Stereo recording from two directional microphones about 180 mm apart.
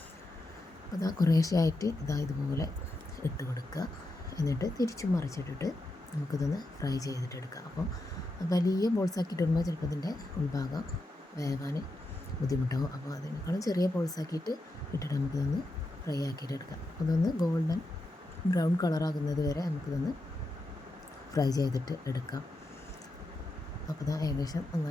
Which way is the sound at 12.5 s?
20° left (ahead or behind).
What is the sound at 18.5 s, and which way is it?
Speech, 20° left (ahead or behind).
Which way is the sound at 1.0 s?
20° left (ahead or behind).